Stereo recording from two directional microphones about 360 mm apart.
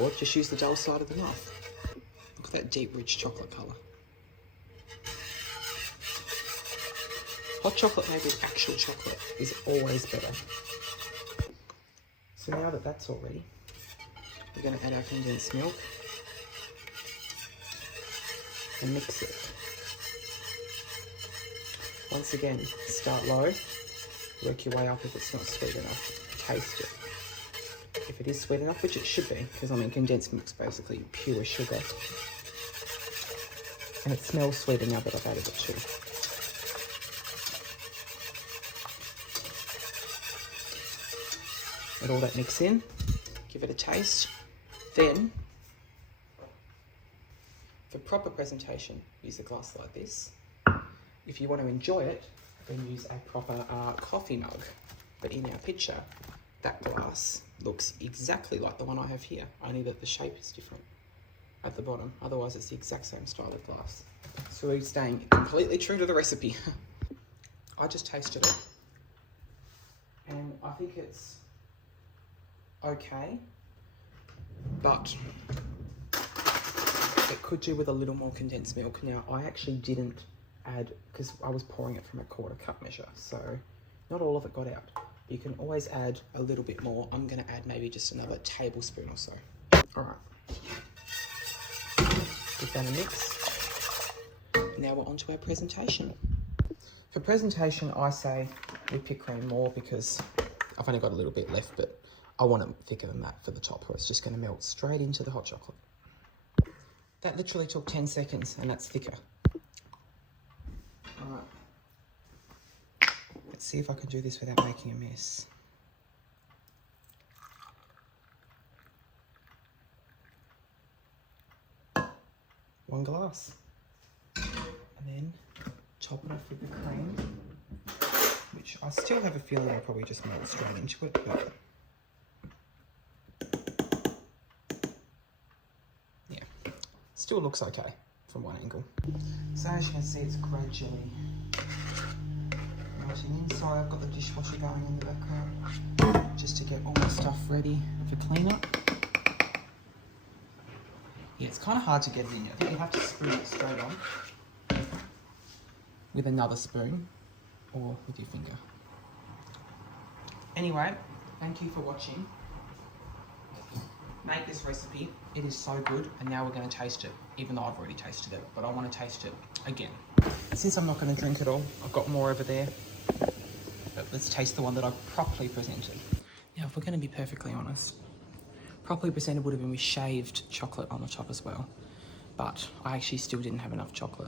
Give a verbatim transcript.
Just use the dull side of the knife. Look at that deep, rich chocolate colour. Hot chocolate made with actual chocolate is always better. So now that that's all ready, we're going to add our condensed milk and mix it. Once again, start low, work your way up if it's not sweet enough, taste it. If it is sweet enough, which it should be, because I mean condensed milk is basically pure sugar. And it smells sweeter now that I've added it too. Let all that mix in, give it a taste. Then, for proper presentation, use a glass like this. If you want to enjoy it, then use a proper uh, coffee mug. But in our picture, that glass looks exactly like the one I have here, only that the shape is different at the bottom. Otherwise, it's the exact same style of glass. So we're staying completely true to the recipe. I just tasted it, and I think it's okay, but it could do with a little more condensed milk. Now, I actually didn't add, because I was pouring it from a quarter cup measure, so not all of it got out. You can always add a little bit more. I'm going to add maybe just another tablespoon or so. All right. Give that a mix. Now we're on to our presentation. For presentation, I say whipped cream more because I've only got a little bit left, but I want it thicker than that for the top, where it's just going to melt straight into the hot chocolate. That literally took ten seconds, and that's thicker. All right. Let's see if I can do this without making a mess. One glass. And then top it off with the cream, which I still have a feeling I'll probably just melt straight into it, but yeah, still looks okay from one angle. So as you can see, it's gradually melting inside. I've got the dishwasher going in the background just to get all my stuff ready for cleanup. Yeah, it's kind of hard to get it in. I think you have to spoon it straight on with another spoon or with your finger. Anyway, thank you for watching. Make this recipe. It is so good, and now we're going to taste it, even though I've already tasted it, but I want to taste it again. Since I'm not going to drink it all, I've got more over there, but let's taste the one that I properly presented. Now, if we're going to be perfectly honest, properly presented would have been with shaved chocolate on the top as well, but I actually still didn't have enough chocolate.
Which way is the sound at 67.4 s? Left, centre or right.
Left.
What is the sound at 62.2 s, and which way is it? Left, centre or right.
Speech, centre.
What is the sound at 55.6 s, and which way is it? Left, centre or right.
Speech, left.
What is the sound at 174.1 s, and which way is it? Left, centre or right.
Speech, centre.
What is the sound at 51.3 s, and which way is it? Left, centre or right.
Speech, left.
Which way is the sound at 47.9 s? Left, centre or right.
Centre.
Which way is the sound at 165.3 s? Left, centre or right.
Centre.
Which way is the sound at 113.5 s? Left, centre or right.
Centre.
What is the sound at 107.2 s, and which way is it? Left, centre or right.
Speech, centre.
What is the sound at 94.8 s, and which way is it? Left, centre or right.
Speech, centre.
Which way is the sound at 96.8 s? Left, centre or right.
Centre.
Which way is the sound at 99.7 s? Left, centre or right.
Centre.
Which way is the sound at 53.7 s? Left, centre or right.
Left.